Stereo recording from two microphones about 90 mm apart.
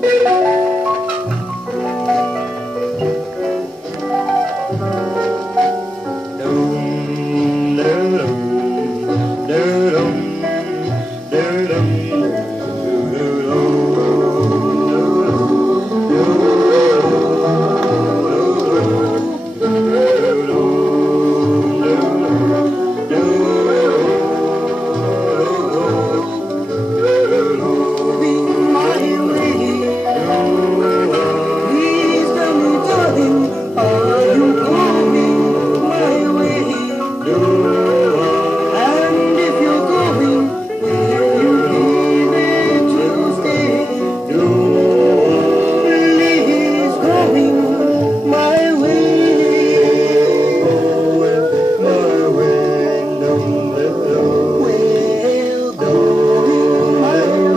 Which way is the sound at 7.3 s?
Centre (ahead or behind).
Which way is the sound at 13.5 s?
5° right (ahead or behind).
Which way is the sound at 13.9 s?
25° right (ahead or behind).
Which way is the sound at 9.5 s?
5° right (ahead or behind).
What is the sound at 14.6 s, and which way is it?
Music, 5° right (ahead or behind).